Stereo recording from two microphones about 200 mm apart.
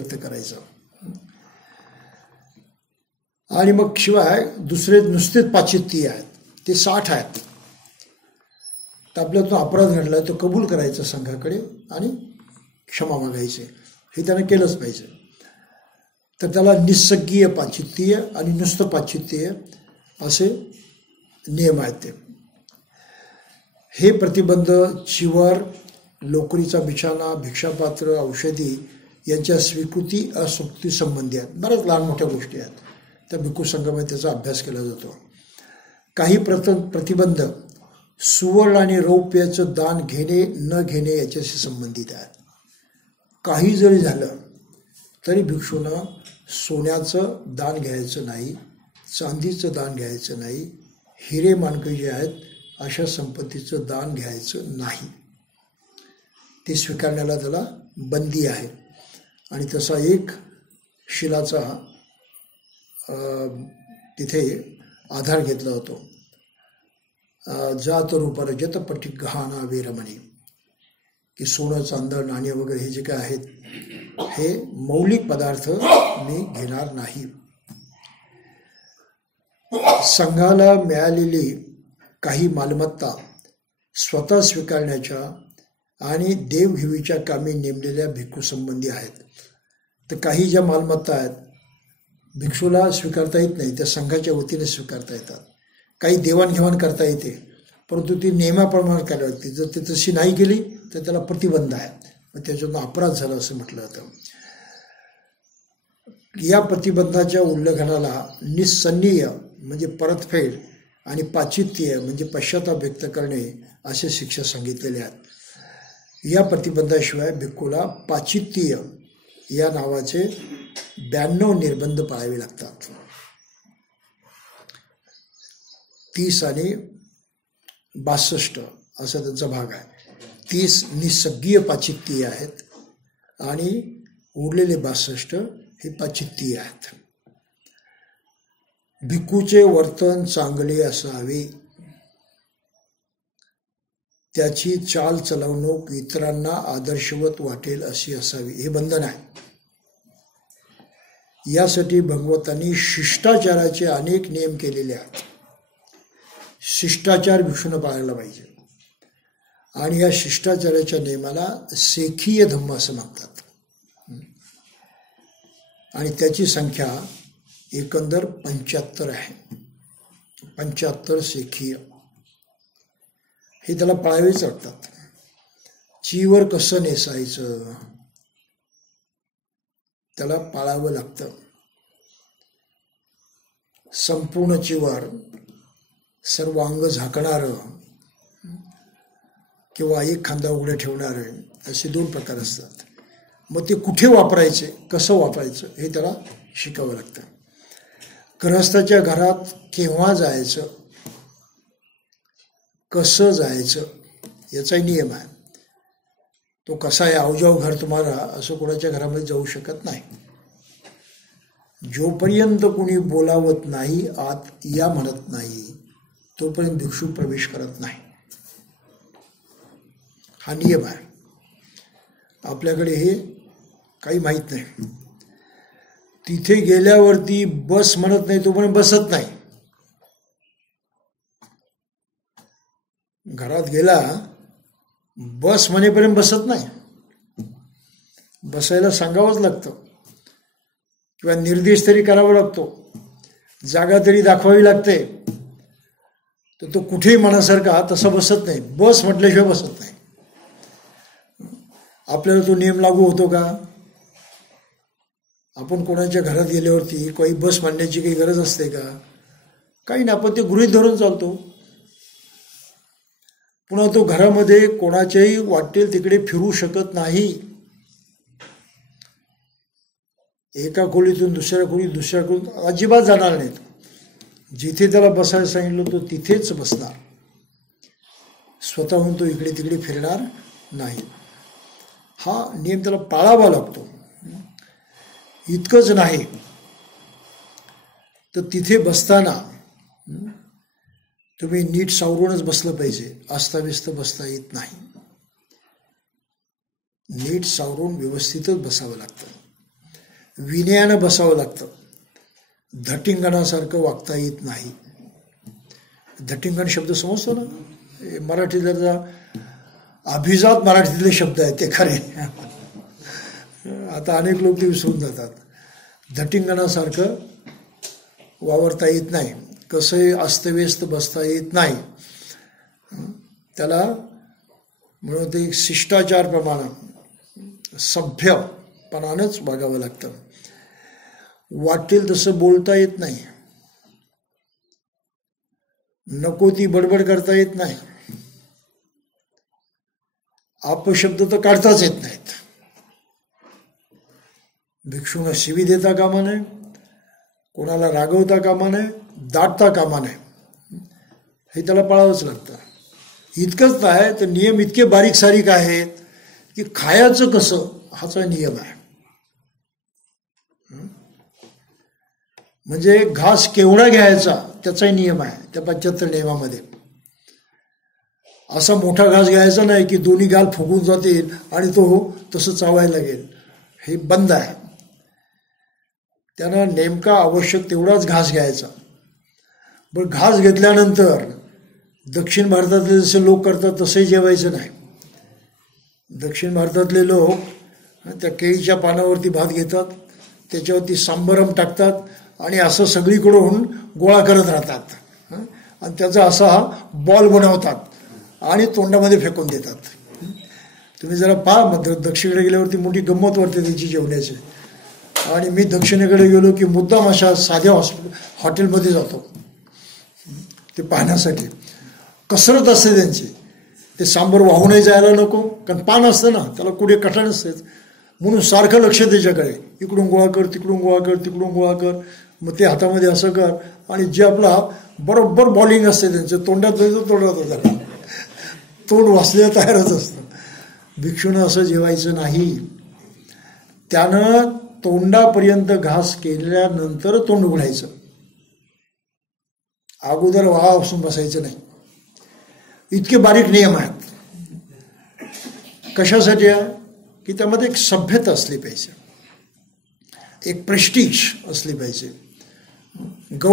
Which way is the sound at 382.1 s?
60° left (ahead or behind).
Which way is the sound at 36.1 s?
55° left (ahead or behind).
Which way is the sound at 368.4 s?
55° left (ahead or behind).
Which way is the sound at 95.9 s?
55° left (ahead or behind).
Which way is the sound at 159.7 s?
60° left (ahead or behind).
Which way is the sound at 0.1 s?
50° left (ahead or behind).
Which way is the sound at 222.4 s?
60° left (ahead or behind).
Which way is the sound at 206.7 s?
50° left (ahead or behind).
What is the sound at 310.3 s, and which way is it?
Speech, 55° left (ahead or behind).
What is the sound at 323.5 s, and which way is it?
Speech, 55° left (ahead or behind).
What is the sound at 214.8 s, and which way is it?
A man's voice, 55° left (ahead or behind).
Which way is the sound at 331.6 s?
55° left (ahead or behind).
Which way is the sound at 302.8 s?
55° left (ahead or behind).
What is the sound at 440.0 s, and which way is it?
A man's voice, 55° left (ahead or behind).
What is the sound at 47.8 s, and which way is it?
A man's voice, 55° left (ahead or behind).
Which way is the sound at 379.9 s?
55° left (ahead or behind).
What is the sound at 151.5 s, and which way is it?
Speech, 55° left (ahead or behind).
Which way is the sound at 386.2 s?
55° left (ahead or behind).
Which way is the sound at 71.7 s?
55° left (ahead or behind).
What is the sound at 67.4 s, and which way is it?
A man's voice, 55° left (ahead or behind).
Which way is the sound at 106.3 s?
55° left (ahead or behind).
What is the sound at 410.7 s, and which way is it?
A man's voice, 55° left (ahead or behind).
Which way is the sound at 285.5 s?
55° left (ahead or behind).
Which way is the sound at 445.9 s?
55° left (ahead or behind).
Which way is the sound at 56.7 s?
55° left (ahead or behind).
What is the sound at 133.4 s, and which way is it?
A man's voice, 55° left (ahead or behind).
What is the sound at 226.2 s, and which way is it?
A man's voice, 55° left (ahead or behind).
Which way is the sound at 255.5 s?
55° left (ahead or behind).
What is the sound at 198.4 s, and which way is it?
A man's voice, 55° left (ahead or behind).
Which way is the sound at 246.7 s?
55° left (ahead or behind).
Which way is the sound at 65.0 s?
50° left (ahead or behind).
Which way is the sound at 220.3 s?
55° left (ahead or behind).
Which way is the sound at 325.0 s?
55° left (ahead or behind).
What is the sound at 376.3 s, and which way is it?
A man's voice, 60° left (ahead or behind).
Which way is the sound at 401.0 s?
55° left (ahead or behind).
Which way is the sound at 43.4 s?
50° left (ahead or behind).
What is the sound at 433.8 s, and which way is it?
Speech, 55° left (ahead or behind).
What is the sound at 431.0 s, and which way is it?
Speech, 55° left (ahead or behind).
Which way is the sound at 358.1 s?
55° left (ahead or behind).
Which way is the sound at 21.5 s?
55° left (ahead or behind).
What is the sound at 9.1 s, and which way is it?
Speech, 50° left (ahead or behind).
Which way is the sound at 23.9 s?
50° left (ahead or behind).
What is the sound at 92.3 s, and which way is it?
Speech, 55° left (ahead or behind).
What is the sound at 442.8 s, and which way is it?
A man's voice, 50° left (ahead or behind).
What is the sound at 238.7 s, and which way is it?
A man's voice, 60° left (ahead or behind).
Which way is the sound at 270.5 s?
55° left (ahead or behind).